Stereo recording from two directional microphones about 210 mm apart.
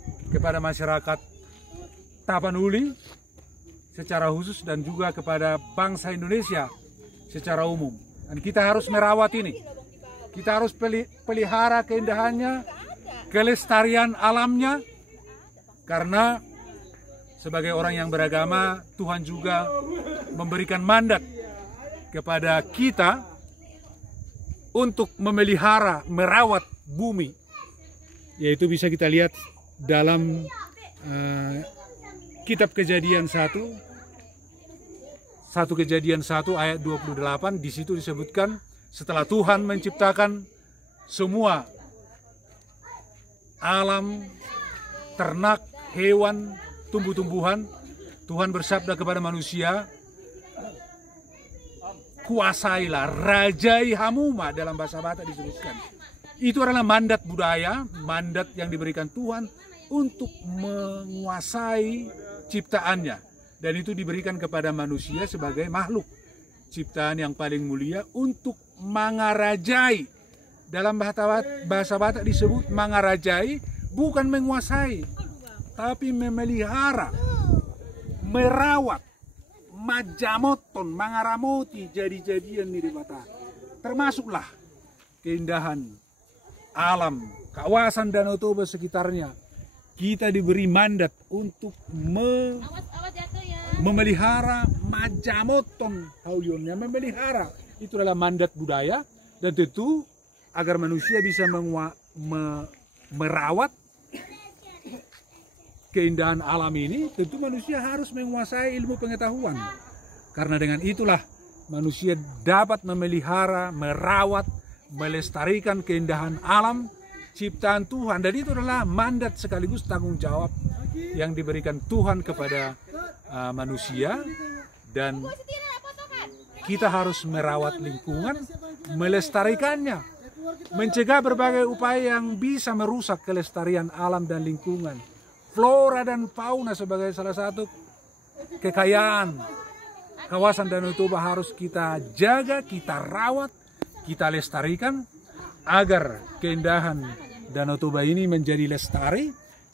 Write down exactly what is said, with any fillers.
kepada masyarakat Tapanuli secara khusus dan juga kepada bangsa Indonesia secara umum. Dan kita harus merawat ini. Kita harus pelihara keindahannya, kelestarian alamnya, karena sebagai orang yang beragama, Tuhan juga memberikan mandat kepada kita untuk memelihara, merawat bumi. Yaitu bisa kita lihat dalam uh, kitab Kejadian satu, satu Kejadian satu ayat dua puluh delapan, di situ disebutkan setelah Tuhan menciptakan semua alam, ternak, hewan, tumbuh-tumbuhan, Tuhan bersabda kepada manusia, kuasailah, rajai hamuma, dalam bahasa Batak disebutkan. Itu adalah mandat budaya, mandat yang diberikan Tuhan untuk menguasai ciptaannya. Dan itu diberikan kepada manusia sebagai makhluk ciptaan yang paling mulia untuk mangarajai. Dalam bahasa Batak disebut mangarajai, bukan menguasai, tapi memelihara, merawat, majamoton, mangaramoti, jadi-jadian di Batak. Termasuklah keindahan alam, kawasan Danau Toba sekitarnya. Kita diberi mandat untuk me memelihara majamoton haulionnya, memelihara. Itu adalah mandat budaya, dan tentu agar manusia bisa mengua, me, merawat keindahan alam ini, tentu manusia harus menguasai ilmu pengetahuan. Karena dengan itulah manusia dapat memelihara, merawat, melestarikan keindahan alam ciptaan Tuhan. Dan itu adalah mandat sekaligus tanggung jawab yang diberikan Tuhan kepada uh, manusia. Dan kita harus merawat lingkungan, melestarikannya, mencegah berbagai upaya yang bisa merusak kelestarian alam dan lingkungan. Flora dan fauna sebagai salah satu kekayaan kawasan Danau Toba harus kita jaga, kita rawat, kita lestarikan agar keindahan Danau Toba ini menjadi lestari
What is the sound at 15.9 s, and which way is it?
Speech, 5° right (ahead or behind).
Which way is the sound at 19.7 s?
30° right (ahead or behind).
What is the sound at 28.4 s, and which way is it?
Speech, 35° right (ahead or behind).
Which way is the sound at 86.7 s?
5° right (ahead or behind).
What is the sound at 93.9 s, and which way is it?
Speech, 50° right (ahead or behind).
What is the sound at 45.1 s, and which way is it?
A man's voice, 5° right (ahead or behind).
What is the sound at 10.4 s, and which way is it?
Speech, 5° right (ahead or behind).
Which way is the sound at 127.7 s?
60° right (ahead or behind).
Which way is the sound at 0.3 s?
10° right (ahead or behind).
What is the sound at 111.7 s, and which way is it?
Speech, 20° right (ahead or behind).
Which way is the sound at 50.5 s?
45° right (ahead or behind).